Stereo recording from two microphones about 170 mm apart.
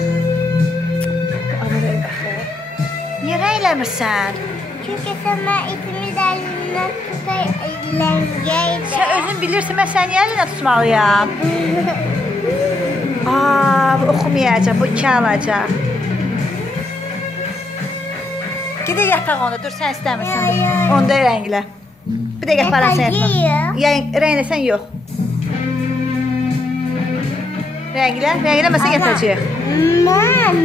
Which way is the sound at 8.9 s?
10° right (ahead or behind).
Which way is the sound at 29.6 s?
20° left (ahead or behind).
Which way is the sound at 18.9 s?
15° left (ahead or behind).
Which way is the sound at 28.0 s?
5° right (ahead or behind).